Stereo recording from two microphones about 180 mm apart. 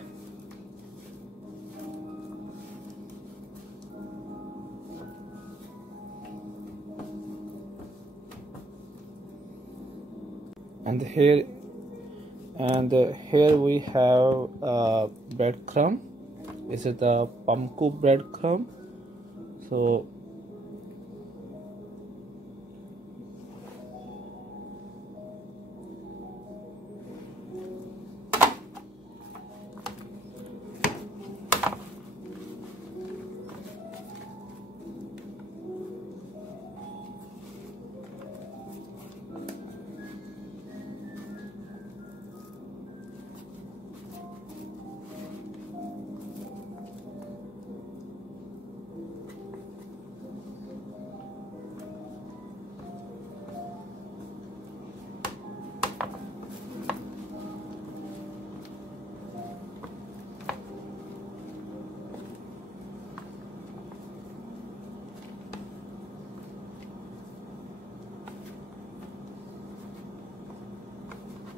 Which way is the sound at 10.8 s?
40° right (ahead or behind).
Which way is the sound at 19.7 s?
50° right (ahead or behind).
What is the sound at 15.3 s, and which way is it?
Speech, 40° right (ahead or behind).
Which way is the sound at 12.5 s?
25° right (ahead or behind).